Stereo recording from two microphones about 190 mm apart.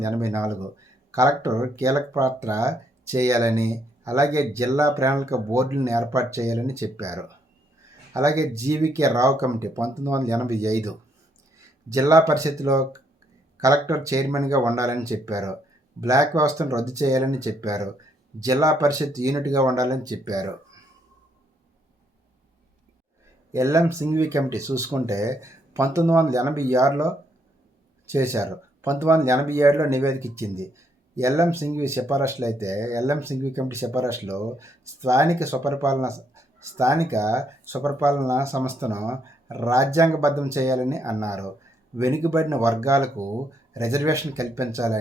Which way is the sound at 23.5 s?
15° right (ahead or behind).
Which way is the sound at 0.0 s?
15° right (ahead or behind).